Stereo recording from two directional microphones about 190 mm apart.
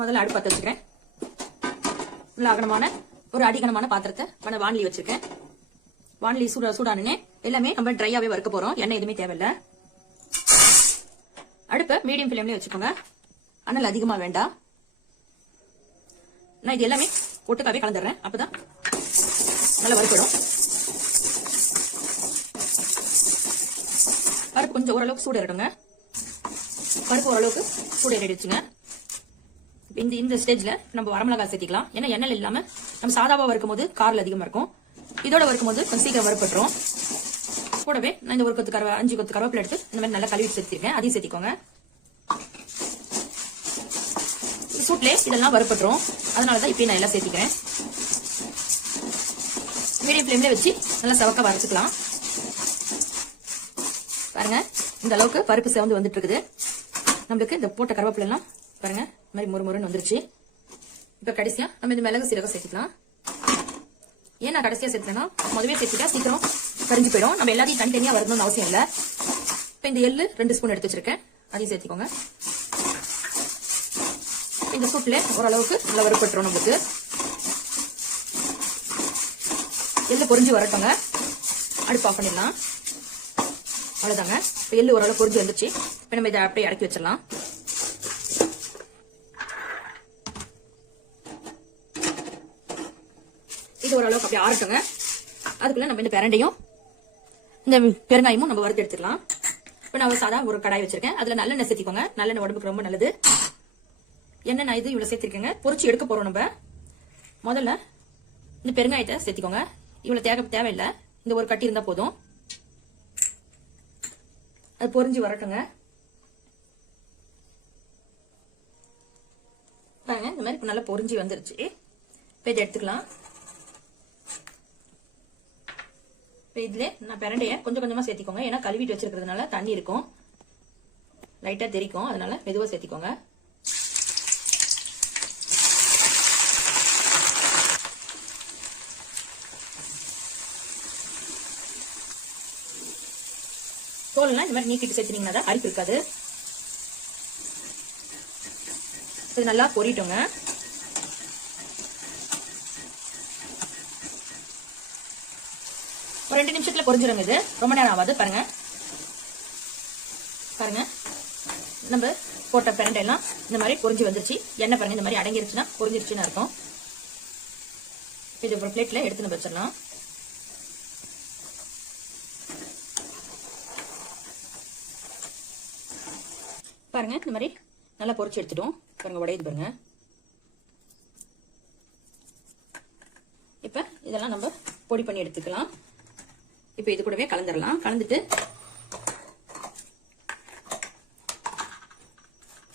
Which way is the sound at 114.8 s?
45° right (ahead or behind).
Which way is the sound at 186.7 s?
45° right (ahead or behind).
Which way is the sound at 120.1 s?
30° right (ahead or behind).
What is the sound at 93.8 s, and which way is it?
Speech, 45° right (ahead or behind).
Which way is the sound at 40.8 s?
40° right (ahead or behind).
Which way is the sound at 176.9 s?
35° right (ahead or behind).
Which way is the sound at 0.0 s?
30° right (ahead or behind).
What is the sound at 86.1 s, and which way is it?
Speech, 55° right (ahead or behind).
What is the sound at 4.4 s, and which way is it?
Speech, 10° right (ahead or behind).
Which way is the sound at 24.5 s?
40° right (ahead or behind).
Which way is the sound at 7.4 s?
15° right (ahead or behind).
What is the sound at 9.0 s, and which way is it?
Speech, 30° right (ahead or behind).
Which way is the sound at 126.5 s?
35° right (ahead or behind).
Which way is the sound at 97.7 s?
35° right (ahead or behind).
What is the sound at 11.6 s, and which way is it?
A woman's voice, 45° right (ahead or behind).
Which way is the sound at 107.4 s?
35° right (ahead or behind).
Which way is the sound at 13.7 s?
15° right (ahead or behind).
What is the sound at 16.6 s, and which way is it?
Speech, 40° right (ahead or behind).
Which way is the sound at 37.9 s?
40° right (ahead or behind).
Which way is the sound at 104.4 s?
40° right (ahead or behind).